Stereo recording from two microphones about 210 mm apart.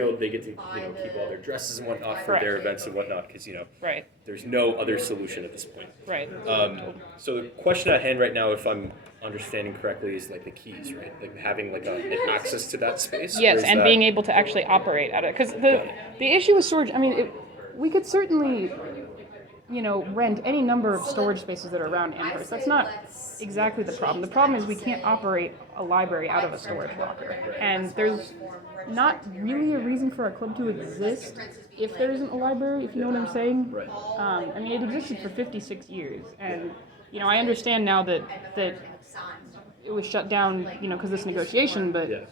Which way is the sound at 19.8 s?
15° right (ahead or behind).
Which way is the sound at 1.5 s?
45° right (ahead or behind).